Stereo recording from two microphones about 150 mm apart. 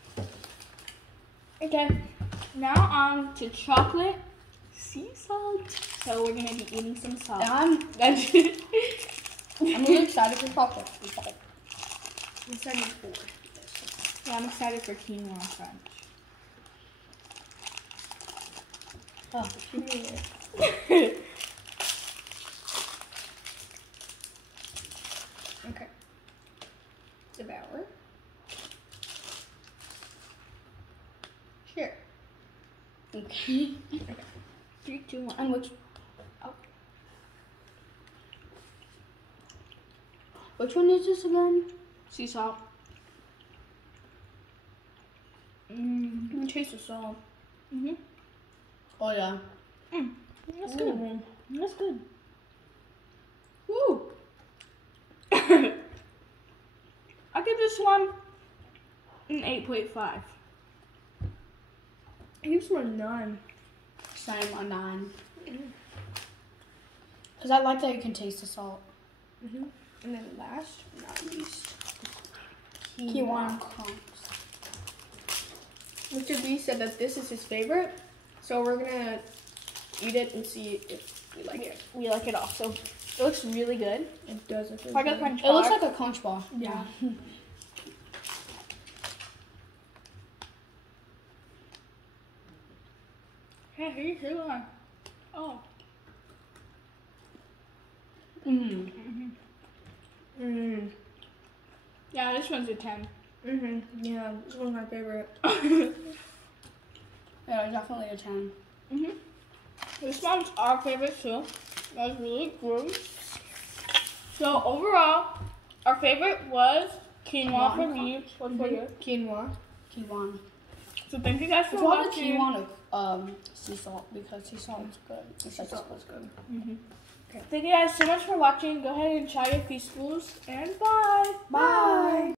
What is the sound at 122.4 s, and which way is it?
A woman's voice, 30° left (ahead or behind).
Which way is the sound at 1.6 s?
15° left (ahead or behind).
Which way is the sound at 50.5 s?
15° left (ahead or behind).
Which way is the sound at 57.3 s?
20° left (ahead or behind).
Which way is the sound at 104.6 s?
15° right (ahead or behind).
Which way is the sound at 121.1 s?
5° left (ahead or behind).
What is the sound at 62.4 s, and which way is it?
A woman's voice, 15° right (ahead or behind).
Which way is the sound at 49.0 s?
40° left (ahead or behind).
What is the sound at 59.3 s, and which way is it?
A woman's voice, 15° left (ahead or behind).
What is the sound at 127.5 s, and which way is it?
A woman's voice, 15° left (ahead or behind).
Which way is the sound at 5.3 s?
15° left (ahead or behind).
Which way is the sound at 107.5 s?
30° left (ahead or behind).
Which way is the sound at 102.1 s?
10° left (ahead or behind).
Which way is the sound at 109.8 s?
Centre (ahead or behind).